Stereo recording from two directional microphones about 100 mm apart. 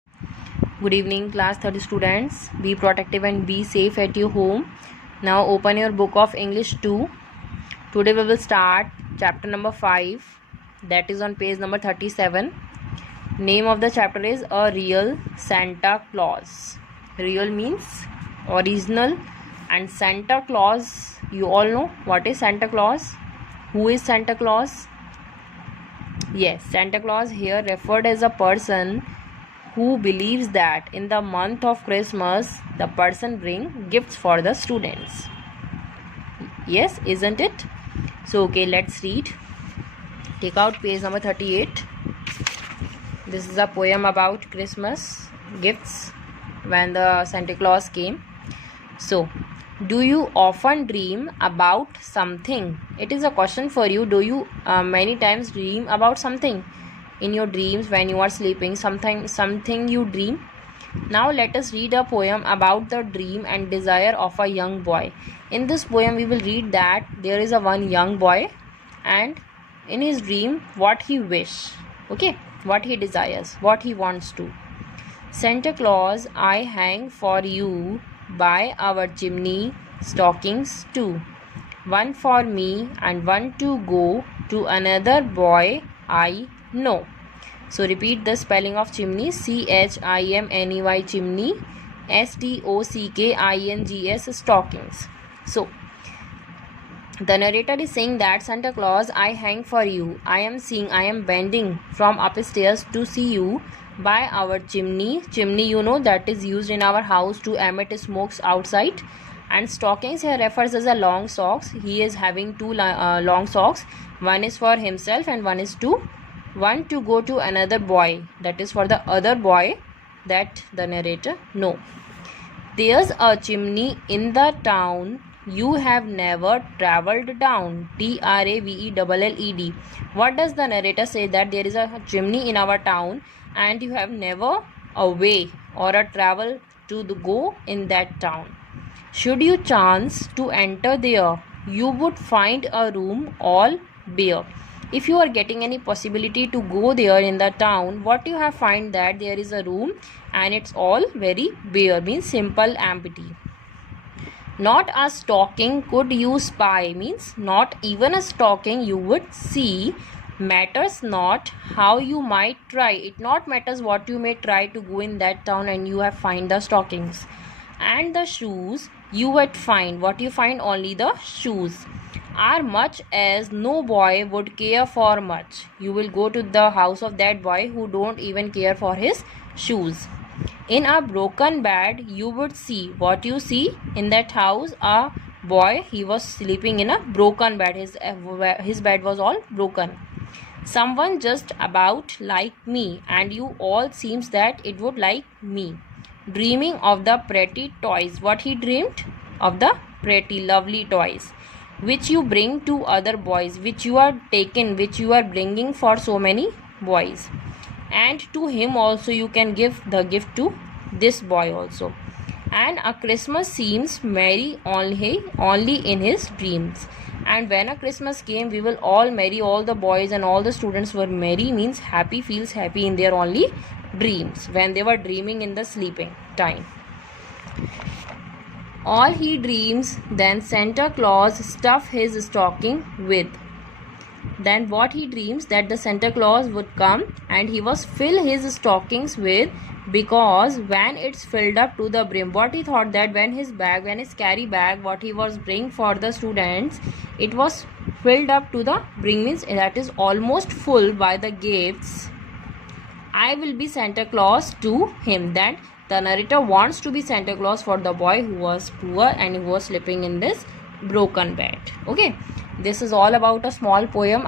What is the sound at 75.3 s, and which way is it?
Speech, 40° left (ahead or behind).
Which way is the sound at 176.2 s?
40° left (ahead or behind).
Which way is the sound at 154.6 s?
45° left (ahead or behind).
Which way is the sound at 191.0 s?
50° left (ahead or behind).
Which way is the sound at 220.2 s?
40° left (ahead or behind).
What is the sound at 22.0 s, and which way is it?
Speech, 25° left (ahead or behind).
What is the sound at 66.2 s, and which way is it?
Speech, 35° left (ahead or behind).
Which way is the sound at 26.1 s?
35° left (ahead or behind).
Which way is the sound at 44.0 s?
35° left (ahead or behind).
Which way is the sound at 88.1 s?
35° left (ahead or behind).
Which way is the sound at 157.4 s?
40° left (ahead or behind).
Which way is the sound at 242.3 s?
35° left (ahead or behind).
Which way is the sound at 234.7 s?
40° left (ahead or behind).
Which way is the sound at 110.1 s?
35° left (ahead or behind).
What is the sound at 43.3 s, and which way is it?
Speech, 35° left (ahead or behind).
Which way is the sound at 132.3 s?
40° left (ahead or behind).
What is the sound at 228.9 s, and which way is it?
A woman's voice, 35° left (ahead or behind).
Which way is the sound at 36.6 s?
30° left (ahead or behind).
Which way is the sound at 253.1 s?
40° left (ahead or behind).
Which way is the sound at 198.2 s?
50° left (ahead or behind).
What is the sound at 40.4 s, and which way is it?
Speech, 40° left (ahead or behind).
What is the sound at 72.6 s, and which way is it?
Speech, 30° left (ahead or behind).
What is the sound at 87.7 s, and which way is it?
Speech, 35° left (ahead or behind).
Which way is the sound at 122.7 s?
40° left (ahead or behind).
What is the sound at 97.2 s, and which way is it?
A woman's voice, 35° left (ahead or behind).